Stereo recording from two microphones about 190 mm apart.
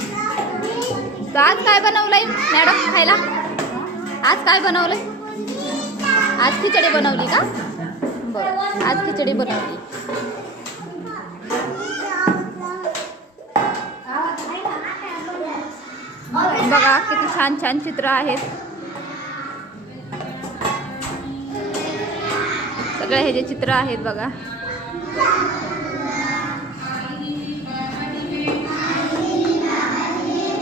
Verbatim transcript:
तर आज काय बनवलंय मॅडम खायला? आज काय बनवलंय? आज खिचडी बनवली का? बरं, आज खिचडी बनवली. बघा किती छान छान चित्र आहेत. सगळे हे जे चित्र आहेत बघा.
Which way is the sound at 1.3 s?
15° left (ahead or behind).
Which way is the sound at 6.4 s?
25° left (ahead or behind).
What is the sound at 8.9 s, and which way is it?
Speech, 20° left (ahead or behind).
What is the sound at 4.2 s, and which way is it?
Speech, 20° left (ahead or behind).